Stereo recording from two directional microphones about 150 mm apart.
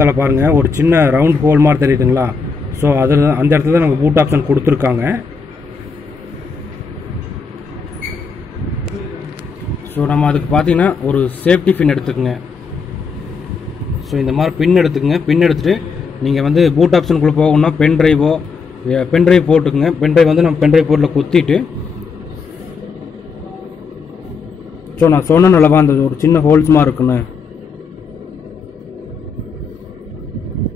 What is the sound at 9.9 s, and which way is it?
Speech, 10° left (ahead or behind).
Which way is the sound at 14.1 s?
Centre (ahead or behind).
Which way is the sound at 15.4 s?
Centre (ahead or behind).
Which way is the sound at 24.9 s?
15° left (ahead or behind).